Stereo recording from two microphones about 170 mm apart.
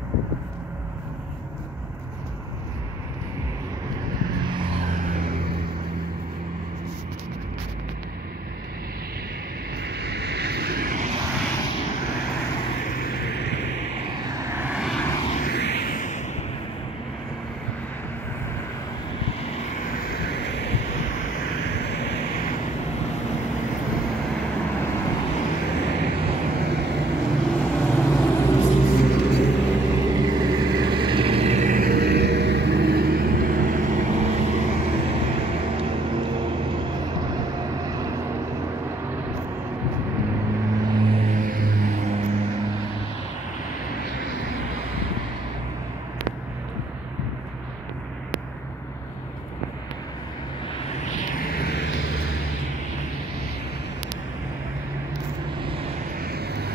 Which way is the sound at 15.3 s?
65° left (ahead or behind).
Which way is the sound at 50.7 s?
35° left (ahead or behind).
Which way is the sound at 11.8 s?
45° left (ahead or behind).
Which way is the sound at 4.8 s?
50° right (ahead or behind).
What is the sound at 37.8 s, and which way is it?
Vehicle, 20° right (ahead or behind).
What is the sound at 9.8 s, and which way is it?
Vehicle, 75° right (ahead or behind).